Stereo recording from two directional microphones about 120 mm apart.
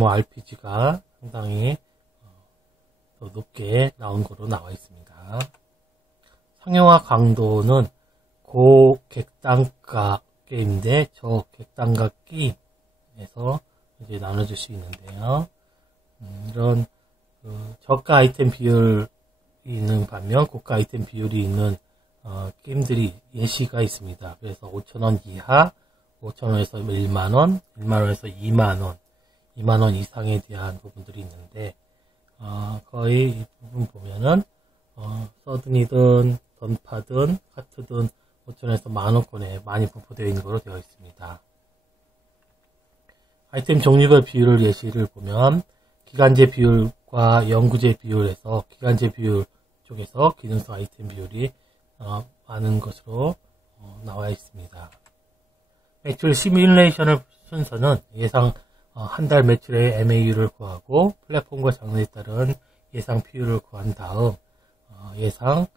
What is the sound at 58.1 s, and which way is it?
Speech, 35° right (ahead or behind).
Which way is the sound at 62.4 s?
15° right (ahead or behind).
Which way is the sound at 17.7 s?
45° right (ahead or behind).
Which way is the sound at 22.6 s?
40° right (ahead or behind).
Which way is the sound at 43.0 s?
40° right (ahead or behind).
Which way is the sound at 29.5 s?
45° right (ahead or behind).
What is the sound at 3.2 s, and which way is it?
A man's voice, 40° right (ahead or behind).